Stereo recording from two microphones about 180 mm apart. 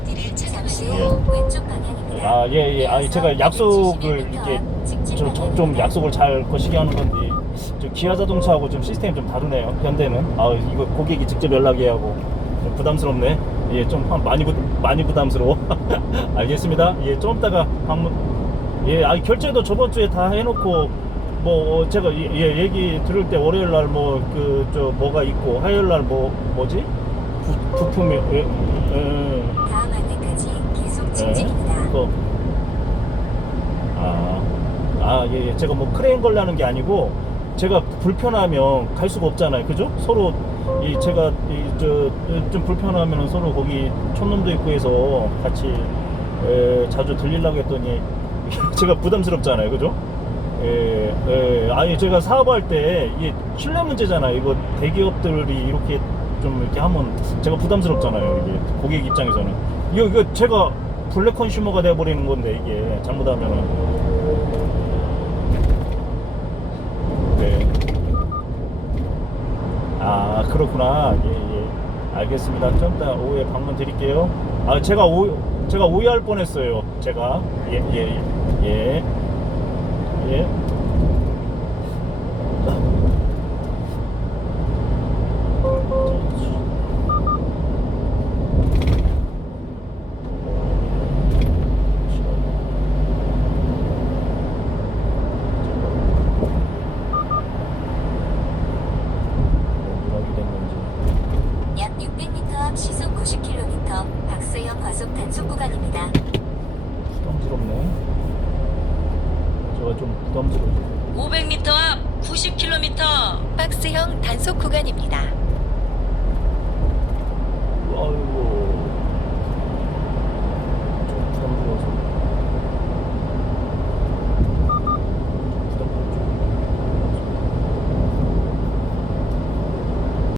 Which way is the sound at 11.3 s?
15° right (ahead or behind).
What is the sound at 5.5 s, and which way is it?
Speech, 25° right (ahead or behind).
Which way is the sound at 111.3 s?
65° left (ahead or behind).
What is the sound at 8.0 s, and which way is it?
Speech, 25° right (ahead or behind).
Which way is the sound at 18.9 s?
25° right (ahead or behind).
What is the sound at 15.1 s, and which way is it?
Speech, 20° right (ahead or behind).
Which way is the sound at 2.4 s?
25° right (ahead or behind).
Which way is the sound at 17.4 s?
25° right (ahead or behind).